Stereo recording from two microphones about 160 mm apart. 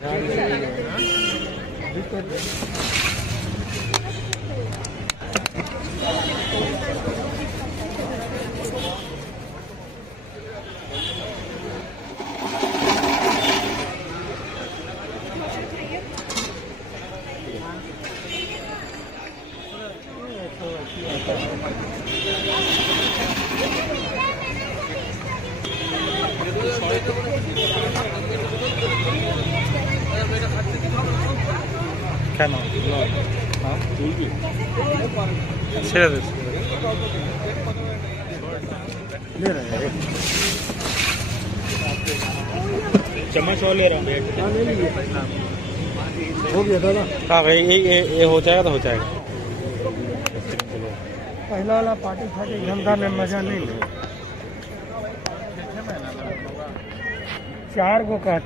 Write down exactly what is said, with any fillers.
কেন ছেড়ে দিচ্ছে चम्मच और ले रहा हूँ हो गया दादा। हाँ भाई ये ये हो जाएगा तो हो जाएगा। पहला वाला पार्टी था कि धंधा में मजा नहीं ले चार को का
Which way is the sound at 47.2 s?
20° right (ahead or behind).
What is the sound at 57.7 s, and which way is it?
Speech, 30° left (ahead or behind).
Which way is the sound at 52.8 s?
5° left (ahead or behind).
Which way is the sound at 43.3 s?
60° right (ahead or behind).